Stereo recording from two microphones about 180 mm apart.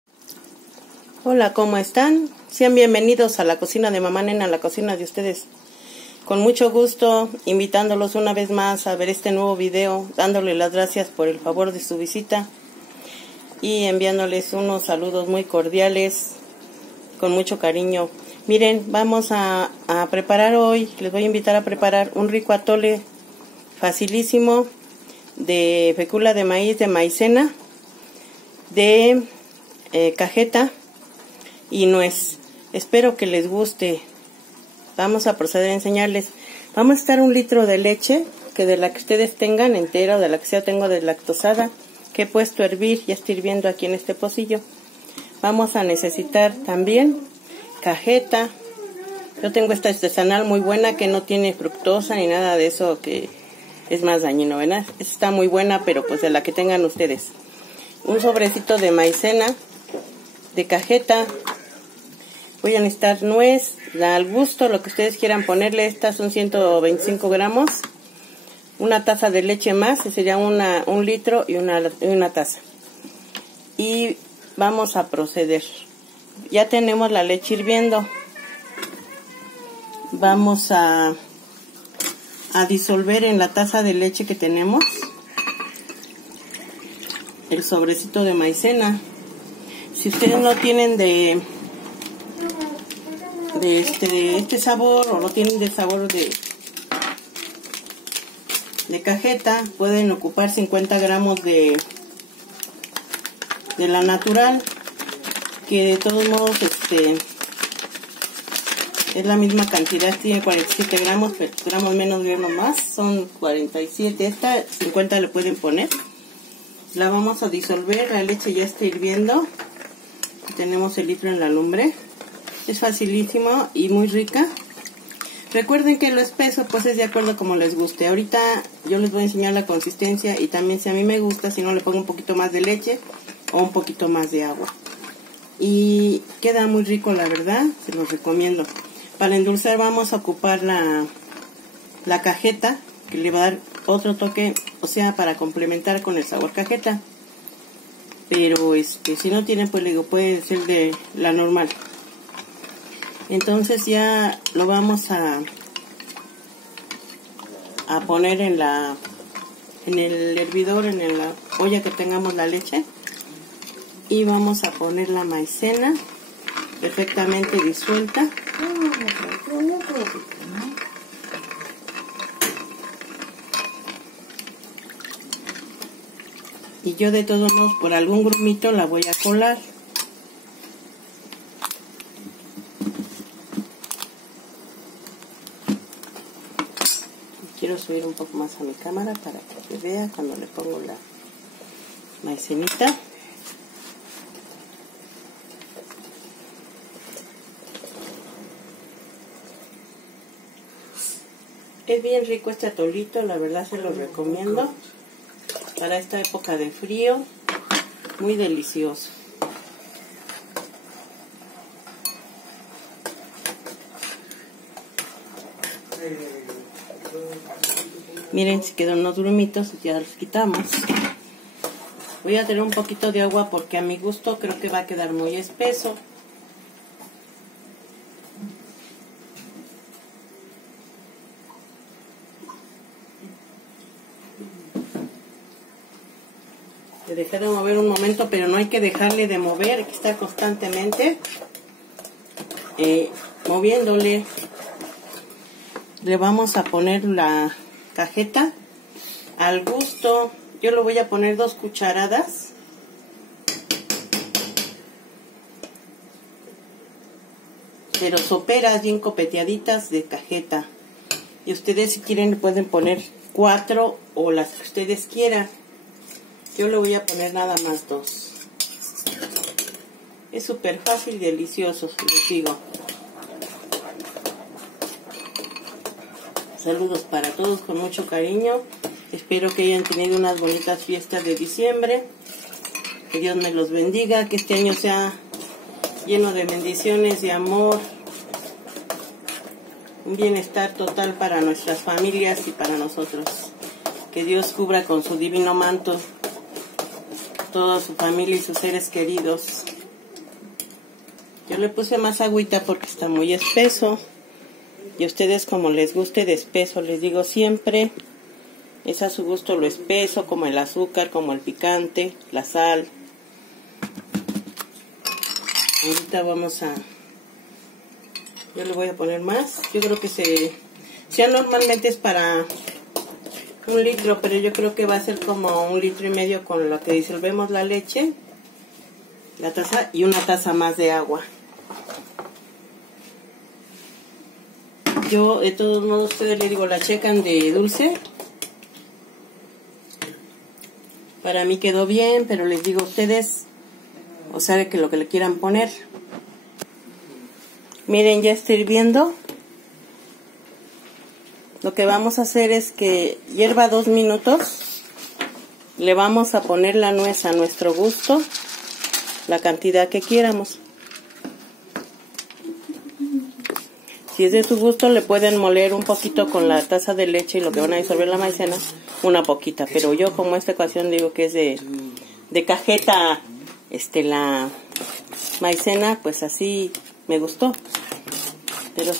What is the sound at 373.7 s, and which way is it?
Speech, 5° right (ahead or behind).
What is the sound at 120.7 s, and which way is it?
Speech, 55° left (ahead or behind).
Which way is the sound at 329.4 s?
40° left (ahead or behind).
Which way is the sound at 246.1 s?
30° left (ahead or behind).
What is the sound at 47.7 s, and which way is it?
Speech, 10° right (ahead or behind).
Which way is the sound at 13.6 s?
Centre (ahead or behind).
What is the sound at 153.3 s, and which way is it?
Speech, 50° left (ahead or behind).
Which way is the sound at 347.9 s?
10° right (ahead or behind).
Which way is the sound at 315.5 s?
50° left (ahead or behind).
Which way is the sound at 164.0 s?
50° left (ahead or behind).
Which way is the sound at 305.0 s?
35° left (ahead or behind).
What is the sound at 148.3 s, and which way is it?
Speech, 50° left (ahead or behind).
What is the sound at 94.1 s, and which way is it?
Speech, 35° left (ahead or behind).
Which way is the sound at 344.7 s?
15° left (ahead or behind).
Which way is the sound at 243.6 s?
40° left (ahead or behind).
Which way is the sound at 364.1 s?
10° right (ahead or behind).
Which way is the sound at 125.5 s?
55° left (ahead or behind).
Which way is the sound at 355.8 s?
Centre (ahead or behind).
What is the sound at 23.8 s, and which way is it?
A woman's voice, centre (ahead or behind).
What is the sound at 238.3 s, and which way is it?
Speech, 45° left (ahead or behind).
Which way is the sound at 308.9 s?
30° left (ahead or behind).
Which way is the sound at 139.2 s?
50° left (ahead or behind).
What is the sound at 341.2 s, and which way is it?
Speech, 45° left (ahead or behind).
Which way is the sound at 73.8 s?
10° right (ahead or behind).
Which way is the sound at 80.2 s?
25° left (ahead or behind).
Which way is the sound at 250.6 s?
40° left (ahead or behind).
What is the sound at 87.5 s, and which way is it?
Speech, 40° left (ahead or behind).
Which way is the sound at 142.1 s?
45° left (ahead or behind).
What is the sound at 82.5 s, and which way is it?
Speech, 45° left (ahead or behind).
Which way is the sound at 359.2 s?
5° right (ahead or behind).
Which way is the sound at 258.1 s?
40° left (ahead or behind).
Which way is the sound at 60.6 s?
5° right (ahead or behind).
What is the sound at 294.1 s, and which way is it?
Speech, 40° left (ahead or behind).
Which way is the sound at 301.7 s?
40° left (ahead or behind).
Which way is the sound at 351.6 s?
15° right (ahead or behind).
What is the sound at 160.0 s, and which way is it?
Speech, 55° left (ahead or behind).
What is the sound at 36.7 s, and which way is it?
Speech, 10° right (ahead or behind).